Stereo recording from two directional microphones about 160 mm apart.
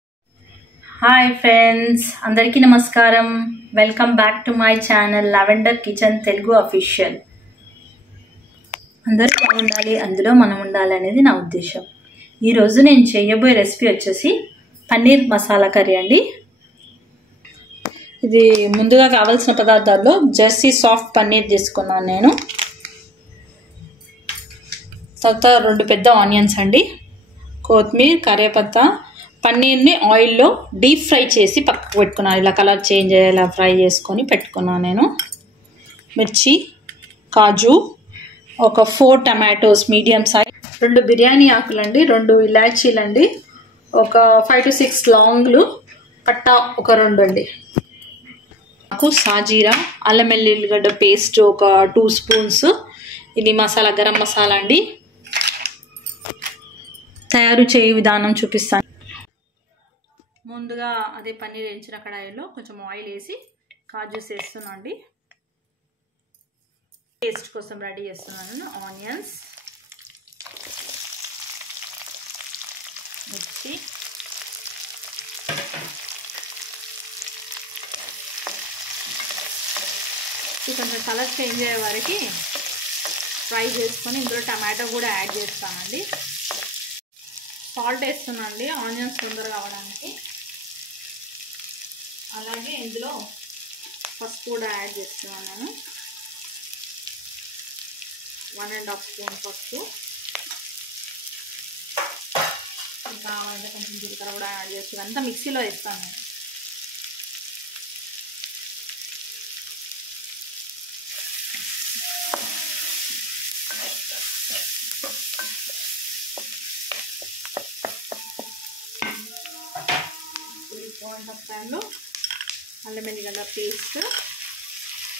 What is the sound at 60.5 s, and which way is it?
Speech, 90° right.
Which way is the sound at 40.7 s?
50° left (ahead or behind).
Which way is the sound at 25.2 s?
35° right (ahead or behind).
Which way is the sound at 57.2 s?
35° right (ahead or behind).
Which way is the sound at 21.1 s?
25° right (ahead or behind).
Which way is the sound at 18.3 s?
35° right (ahead or behind).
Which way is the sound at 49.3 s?
25° right (ahead or behind).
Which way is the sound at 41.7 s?
50° left (ahead or behind).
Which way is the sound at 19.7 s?
30° right (ahead or behind).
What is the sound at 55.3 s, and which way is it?
Camera, 90° right.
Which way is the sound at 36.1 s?
30° right (ahead or behind).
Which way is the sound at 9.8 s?
10° right (ahead or behind).